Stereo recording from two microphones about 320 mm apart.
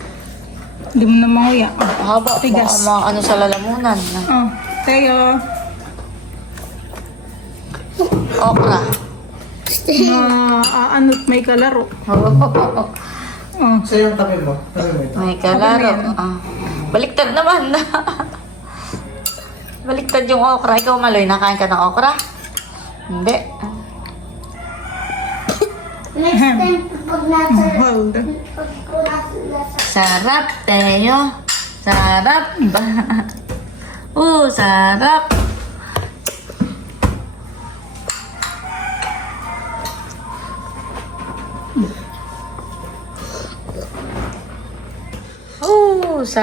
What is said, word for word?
Hindi mo na manguya. Oh, haba. Tigas. Mga ano sa lalamunan. Oh, tayo. Okra. Na uh, ano't may kalaro. Oh. Sa'yo ang tabi mo? May kalaro. Oh. Baliktad naman. Baliktad yung okra. Ikaw, Maloy, nakain ka ng okra? Hindi. Next time, pag nasa... Sarap, Teo. Sarap. Uh, sarap. Uh, sarap.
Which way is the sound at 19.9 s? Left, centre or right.
Centre.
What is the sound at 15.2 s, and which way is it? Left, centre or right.
Speech, centre.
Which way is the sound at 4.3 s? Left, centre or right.
Left.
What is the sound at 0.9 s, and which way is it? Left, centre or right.
Speech, left.